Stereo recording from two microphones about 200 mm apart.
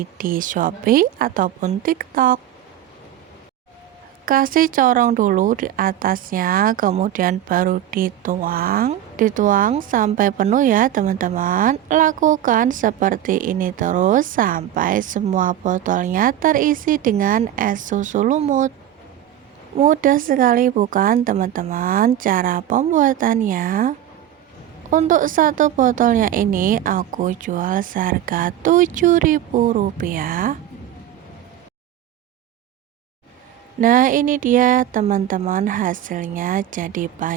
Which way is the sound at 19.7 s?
35° right (ahead or behind).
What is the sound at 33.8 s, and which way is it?
A woman's voice, 40° right (ahead or behind).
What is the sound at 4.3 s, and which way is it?
A woman's voice, 45° right (ahead or behind).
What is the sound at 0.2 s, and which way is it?
Speech, 45° right (ahead or behind).